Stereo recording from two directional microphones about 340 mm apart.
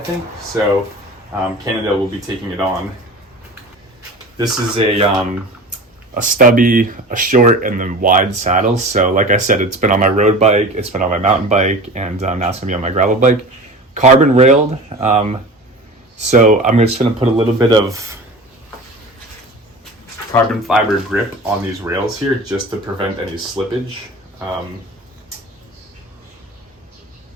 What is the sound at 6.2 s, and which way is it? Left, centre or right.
Speech, right.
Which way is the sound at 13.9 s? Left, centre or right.
Right.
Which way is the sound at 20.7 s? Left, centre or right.
Centre.